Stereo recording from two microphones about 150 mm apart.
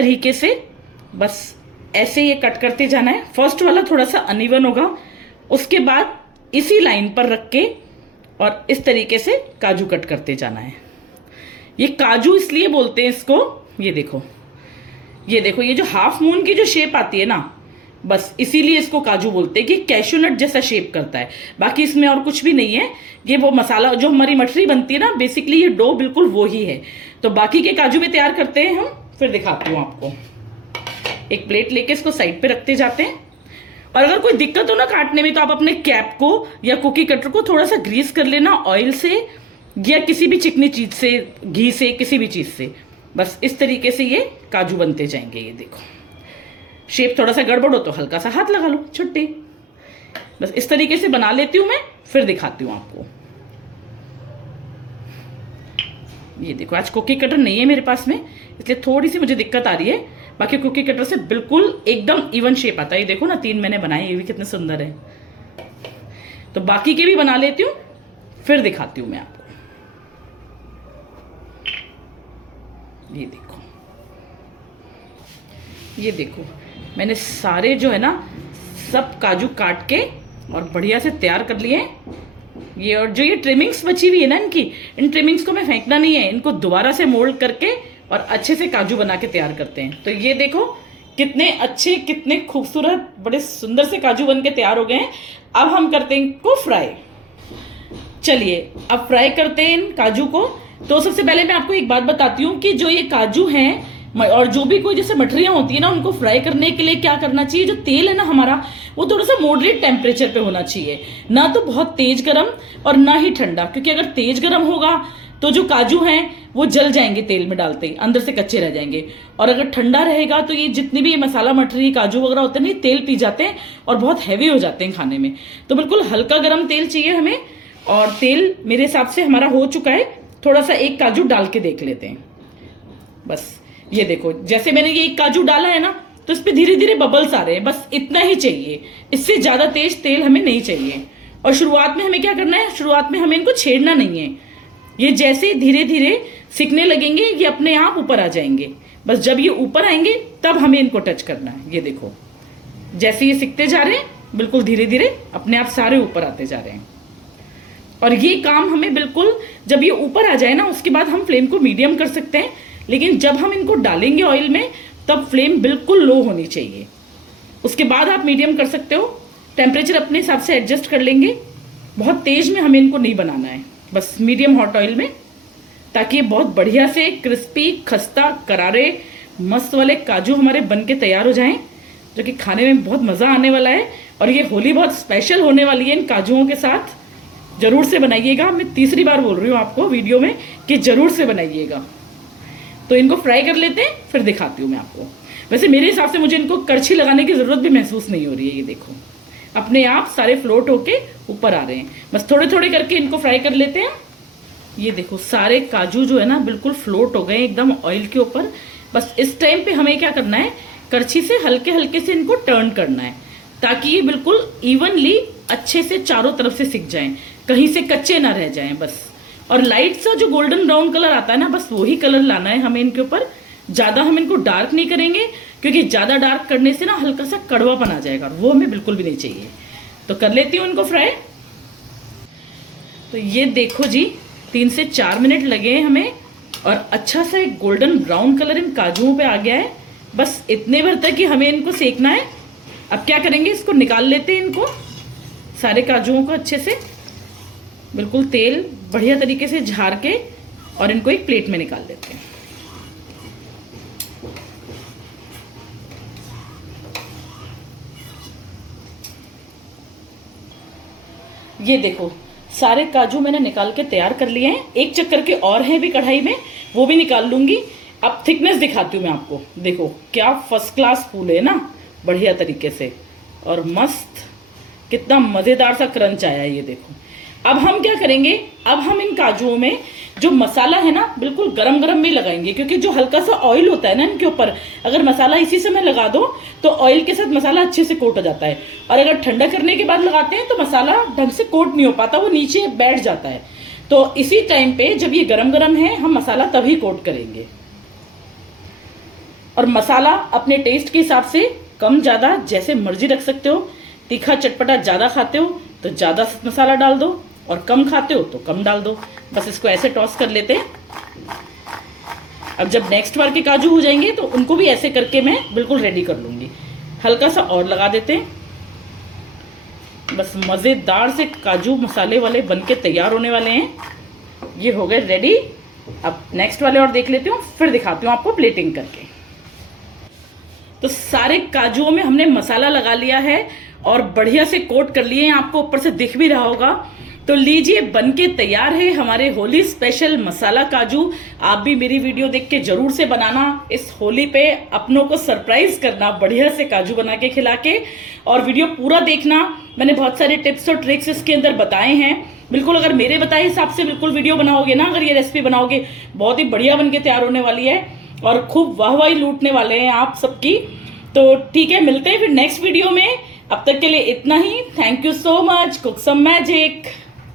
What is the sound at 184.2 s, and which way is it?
A woman's voice, 70° right (ahead or behind).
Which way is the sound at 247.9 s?
70° right (ahead or behind).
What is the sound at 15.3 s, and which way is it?
A woman's voice, 90° right.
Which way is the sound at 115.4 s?
40° right (ahead or behind).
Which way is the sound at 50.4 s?
90° right.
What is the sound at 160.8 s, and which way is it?
Speech, 65° right (ahead or behind).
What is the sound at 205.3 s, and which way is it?
A woman's voice, 70° right (ahead or behind).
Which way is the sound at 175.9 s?
65° right (ahead or behind).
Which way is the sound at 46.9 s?
80° right.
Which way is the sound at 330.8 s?
70° right (ahead or behind).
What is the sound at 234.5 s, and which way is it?
A woman's voice, 90° right.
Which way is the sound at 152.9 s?
65° right (ahead or behind).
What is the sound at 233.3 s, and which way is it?
Speech, 70° right (ahead or behind).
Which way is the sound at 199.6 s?
75° right (ahead or behind).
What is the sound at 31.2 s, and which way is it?
A woman's voice, 90° right.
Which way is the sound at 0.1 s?
90° right.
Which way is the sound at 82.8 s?
90° right.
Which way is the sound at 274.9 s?
60° right (ahead or behind).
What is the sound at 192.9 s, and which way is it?
A woman's voice, 70° right (ahead or behind).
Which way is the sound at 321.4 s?
45° right (ahead or behind).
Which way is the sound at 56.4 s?
90° right.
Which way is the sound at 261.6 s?
25° right (ahead or behind).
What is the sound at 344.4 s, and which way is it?
Speech, 55° right (ahead or behind).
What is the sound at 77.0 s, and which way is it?
A woman's voice, 90° right.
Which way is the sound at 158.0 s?
70° right (ahead or behind).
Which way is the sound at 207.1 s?
75° right (ahead or behind).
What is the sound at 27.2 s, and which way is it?
A woman's voice, 90° right.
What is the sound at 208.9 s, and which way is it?
A woman's voice, 65° right (ahead or behind).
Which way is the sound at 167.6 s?
60° right (ahead or behind).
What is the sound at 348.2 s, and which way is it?
A woman's voice, 50° right (ahead or behind).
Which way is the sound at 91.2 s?
55° right (ahead or behind).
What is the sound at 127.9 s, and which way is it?
Speech, 75° right (ahead or behind).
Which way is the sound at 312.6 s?
45° right (ahead or behind).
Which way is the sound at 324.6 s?
25° right (ahead or behind).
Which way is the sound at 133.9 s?
50° right (ahead or behind).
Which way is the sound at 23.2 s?
70° right (ahead or behind).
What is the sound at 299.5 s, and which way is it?
A woman's voice, 20° right (ahead or behind).